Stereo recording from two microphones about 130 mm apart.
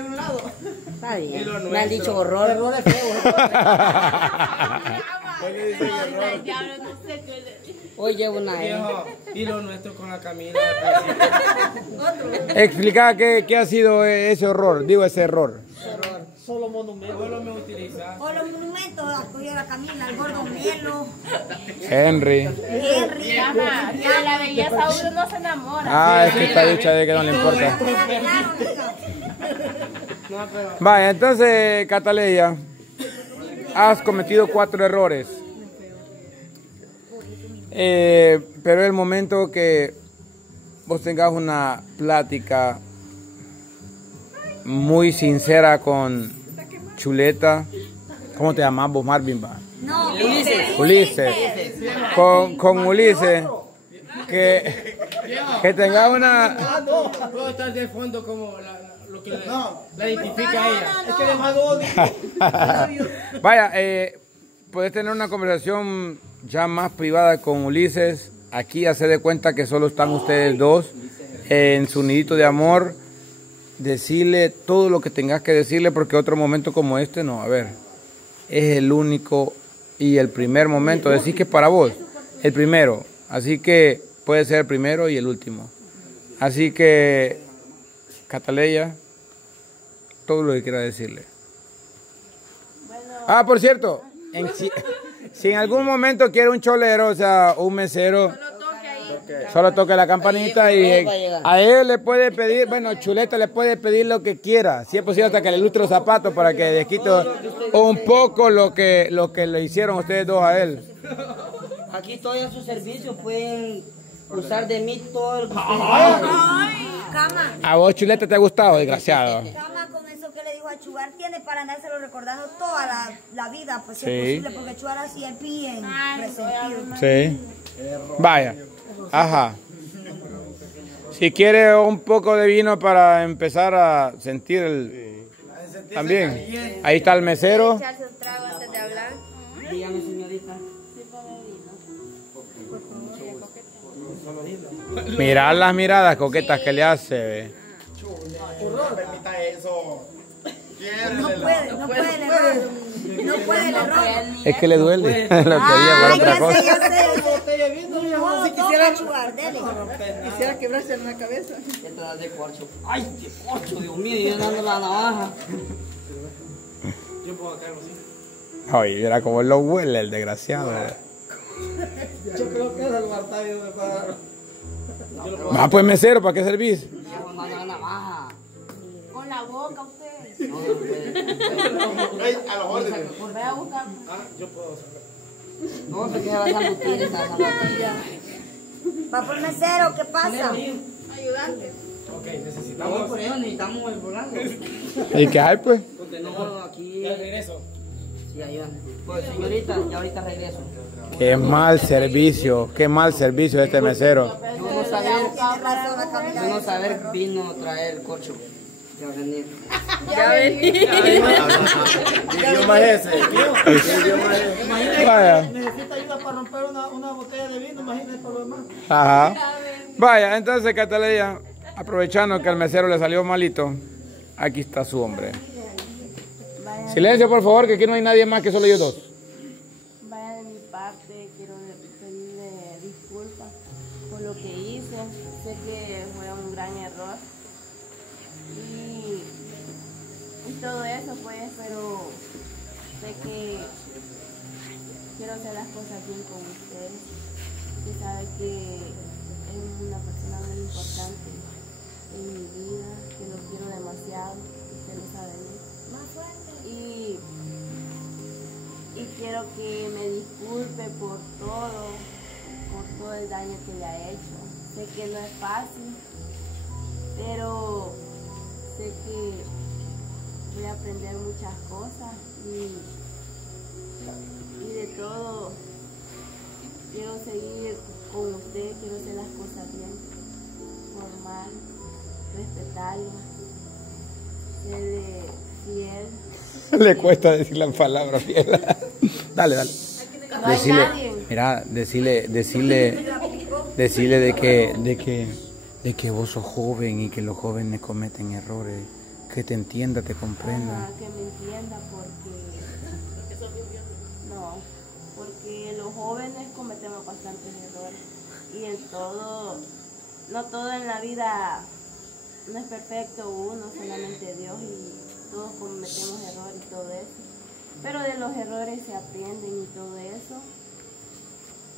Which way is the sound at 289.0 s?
35° left (ahead or behind).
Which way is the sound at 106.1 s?
25° left (ahead or behind).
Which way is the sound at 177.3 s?
35° left (ahead or behind).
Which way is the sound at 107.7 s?
60° left (ahead or behind).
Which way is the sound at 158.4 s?
65° right (ahead or behind).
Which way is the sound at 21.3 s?
80° right.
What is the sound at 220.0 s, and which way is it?
A man's voice, 5° left (ahead or behind).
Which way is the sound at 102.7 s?
45° left (ahead or behind).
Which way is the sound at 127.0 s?
90° left.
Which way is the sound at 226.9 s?
40° left (ahead or behind).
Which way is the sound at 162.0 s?
35° left (ahead or behind).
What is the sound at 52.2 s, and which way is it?
A man's voice, 15° left (ahead or behind).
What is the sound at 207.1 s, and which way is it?
Speech, 25° left (ahead or behind).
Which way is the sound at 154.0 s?
30° right (ahead or behind).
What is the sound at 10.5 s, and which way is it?
Speech, 5° left (ahead or behind).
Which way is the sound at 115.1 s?
25° left (ahead or behind).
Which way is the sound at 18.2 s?
60° right (ahead or behind).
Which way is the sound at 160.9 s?
70° right (ahead or behind).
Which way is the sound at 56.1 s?
75° left (ahead or behind).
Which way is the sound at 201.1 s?
35° left (ahead or behind).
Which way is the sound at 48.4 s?
25° left (ahead or behind).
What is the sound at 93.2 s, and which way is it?
Speech, 30° left (ahead or behind).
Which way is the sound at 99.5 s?
20° left (ahead or behind).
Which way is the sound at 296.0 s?
30° left (ahead or behind).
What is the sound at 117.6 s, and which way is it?
Speech, 80° left.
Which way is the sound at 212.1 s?
45° left (ahead or behind).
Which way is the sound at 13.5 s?
80° left.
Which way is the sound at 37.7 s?
40° left (ahead or behind).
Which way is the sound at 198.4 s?
15° left (ahead or behind).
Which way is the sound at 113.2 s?
25° left (ahead or behind).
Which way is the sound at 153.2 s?
90° right.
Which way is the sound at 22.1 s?
65° right (ahead or behind).